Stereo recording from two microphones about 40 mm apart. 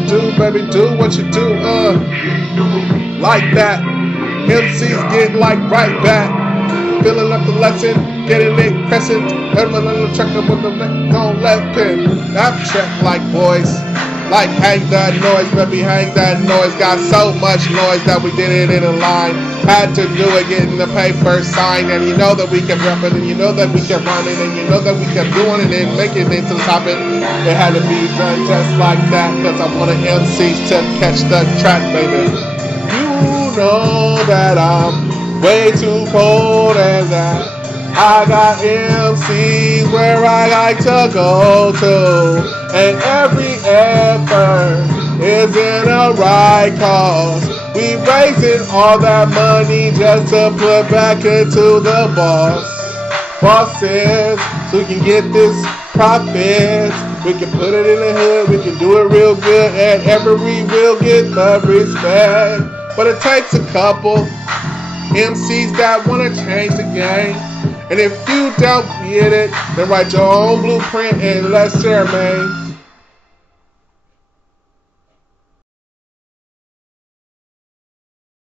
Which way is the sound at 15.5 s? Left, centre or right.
Right.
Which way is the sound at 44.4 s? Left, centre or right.
Right.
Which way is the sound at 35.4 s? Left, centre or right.
Centre.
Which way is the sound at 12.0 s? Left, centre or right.
Centre.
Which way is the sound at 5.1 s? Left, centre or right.
Right.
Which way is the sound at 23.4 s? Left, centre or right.
Right.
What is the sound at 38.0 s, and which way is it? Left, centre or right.
Music, right.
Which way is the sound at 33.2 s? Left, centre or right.
Right.